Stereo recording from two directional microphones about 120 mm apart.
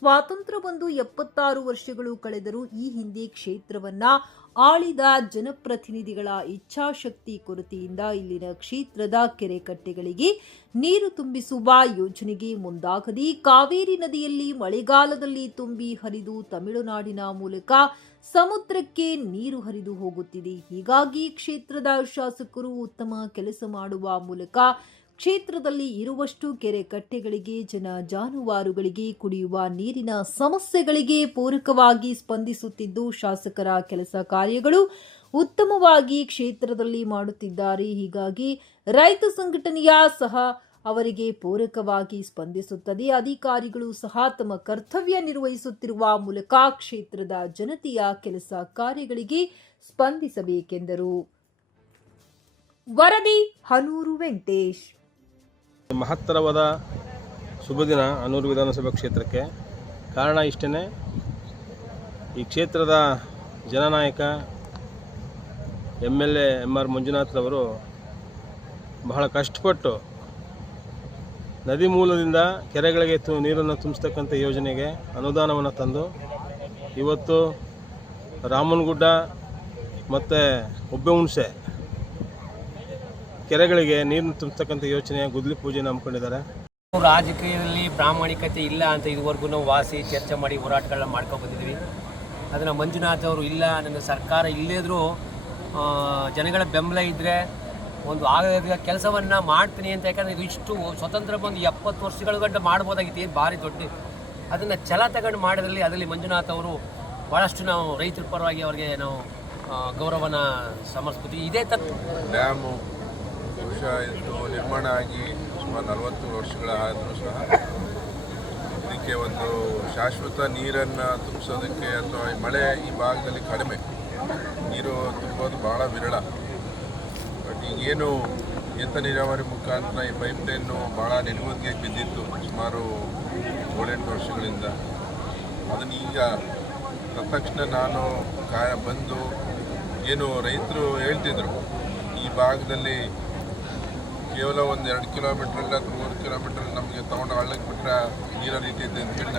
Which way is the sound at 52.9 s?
35° left (ahead or behind).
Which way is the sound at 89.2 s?
10° right (ahead or behind).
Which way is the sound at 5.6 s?
55° left (ahead or behind).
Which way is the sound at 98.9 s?
15° right (ahead or behind).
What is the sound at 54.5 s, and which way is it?
Speech, 45° left (ahead or behind).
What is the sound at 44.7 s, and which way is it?
Speech, 30° left (ahead or behind).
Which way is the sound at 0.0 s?
35° left (ahead or behind).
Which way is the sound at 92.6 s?
20° right (ahead or behind).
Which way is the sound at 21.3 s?
45° left (ahead or behind).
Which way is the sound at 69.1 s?
5° right (ahead or behind).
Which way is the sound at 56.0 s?
Centre (ahead or behind).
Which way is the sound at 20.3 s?
50° left (ahead or behind).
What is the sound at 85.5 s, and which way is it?
Speech, 10° left (ahead or behind).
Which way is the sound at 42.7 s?
40° left (ahead or behind).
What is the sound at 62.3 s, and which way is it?
Speech, centre (ahead or behind).